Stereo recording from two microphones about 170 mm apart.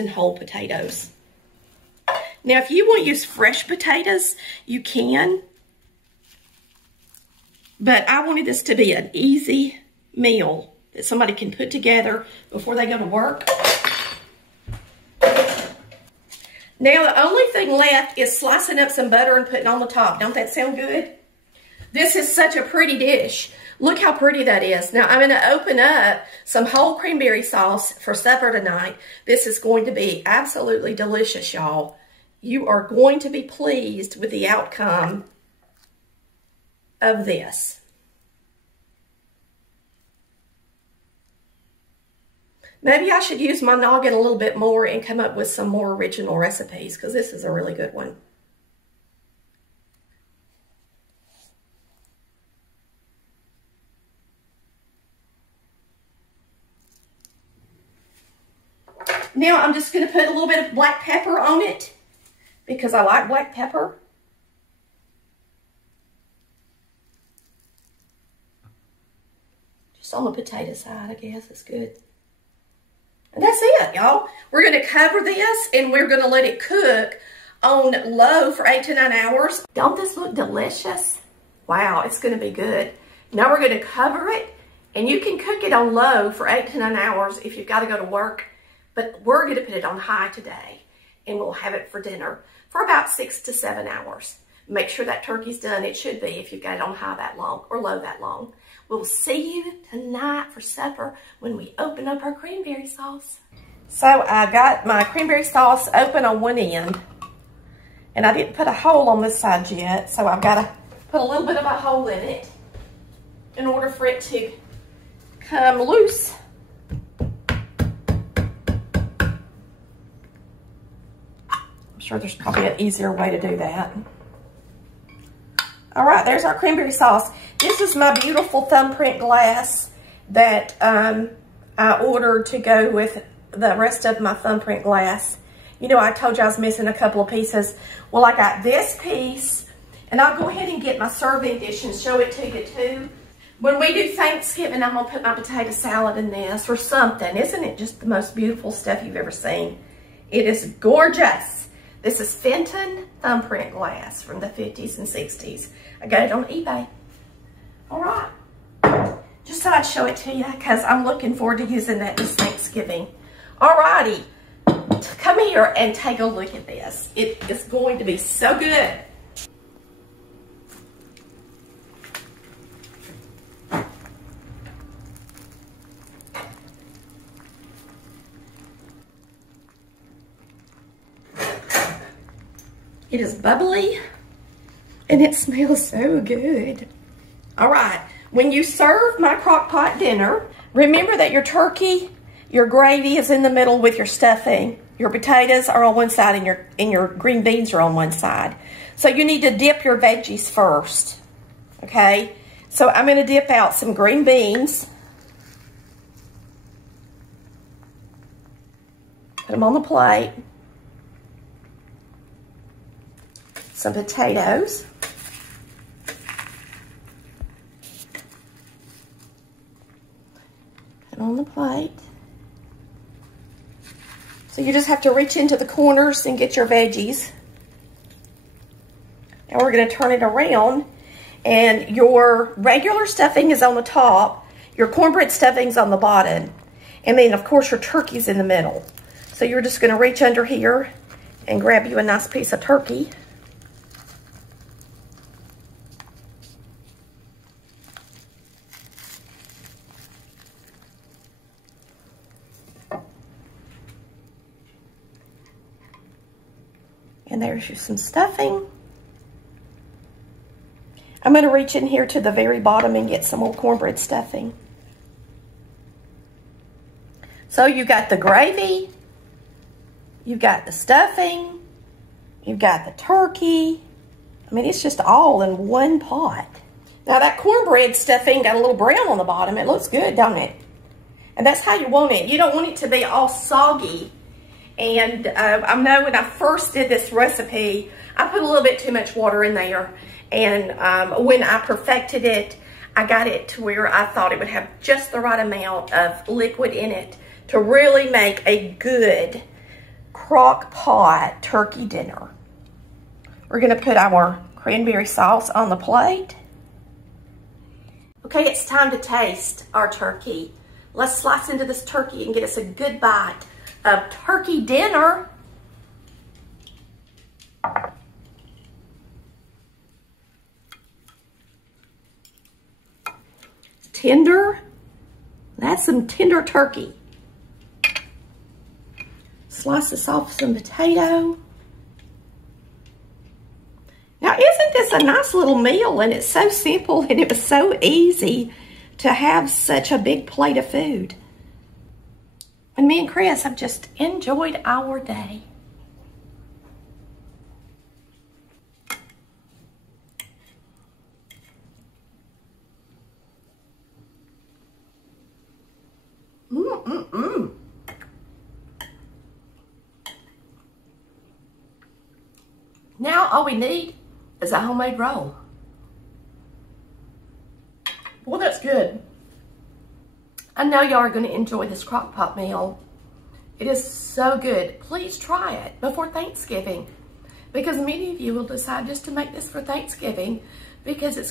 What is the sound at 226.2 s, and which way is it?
A woman's voice, 20° left (ahead or behind).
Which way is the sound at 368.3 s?
15° right (ahead or behind).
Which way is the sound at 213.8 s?
20° left (ahead or behind).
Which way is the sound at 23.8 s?
55° right (ahead or behind).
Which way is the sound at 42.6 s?
55° right (ahead or behind).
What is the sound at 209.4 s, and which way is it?
Dishes, 25° left (ahead or behind).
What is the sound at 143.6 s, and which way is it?
A woman's voice, centre (ahead or behind).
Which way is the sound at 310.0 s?
20° right (ahead or behind).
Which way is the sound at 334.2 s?
10° right (ahead or behind).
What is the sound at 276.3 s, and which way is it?
A woman's voice, 20° right (ahead or behind).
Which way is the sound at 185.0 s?
65° right (ahead or behind).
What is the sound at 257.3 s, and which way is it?
Speech, 25° right (ahead or behind).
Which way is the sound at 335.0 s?
5° right (ahead or behind).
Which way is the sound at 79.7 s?
10° right (ahead or behind).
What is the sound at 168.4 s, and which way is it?
A woman's voice, 40° left (ahead or behind).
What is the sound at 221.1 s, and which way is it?
Speech, 20° left (ahead or behind).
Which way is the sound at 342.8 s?
Centre (ahead or behind).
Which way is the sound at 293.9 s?
15° right (ahead or behind).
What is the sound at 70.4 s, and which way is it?
A woman's voice, 35° right (ahead or behind).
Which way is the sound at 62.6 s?
45° right (ahead or behind).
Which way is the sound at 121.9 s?
10° right (ahead or behind).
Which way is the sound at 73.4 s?
40° right (ahead or behind).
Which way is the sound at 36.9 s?
55° right (ahead or behind).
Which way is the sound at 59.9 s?
45° right (ahead or behind).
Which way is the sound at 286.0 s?
10° right (ahead or behind).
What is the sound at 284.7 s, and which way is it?
A woman's voice, 10° right (ahead or behind).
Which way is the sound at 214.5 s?
20° left (ahead or behind).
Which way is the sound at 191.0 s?
35° left (ahead or behind).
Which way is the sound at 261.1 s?
35° right (ahead or behind).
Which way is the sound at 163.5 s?
5° right (ahead or behind).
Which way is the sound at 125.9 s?
15° right (ahead or behind).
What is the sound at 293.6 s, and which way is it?
A woman's voice, 5° right (ahead or behind).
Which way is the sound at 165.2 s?
Centre (ahead or behind).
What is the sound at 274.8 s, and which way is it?
A woman's voice, 25° right (ahead or behind).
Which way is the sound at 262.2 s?
30° right (ahead or behind).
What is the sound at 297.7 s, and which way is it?
A woman's voice, 15° right (ahead or behind).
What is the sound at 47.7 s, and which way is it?
Speech, 55° right (ahead or behind).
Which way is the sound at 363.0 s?
10° right (ahead or behind).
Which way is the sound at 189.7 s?
30° right (ahead or behind).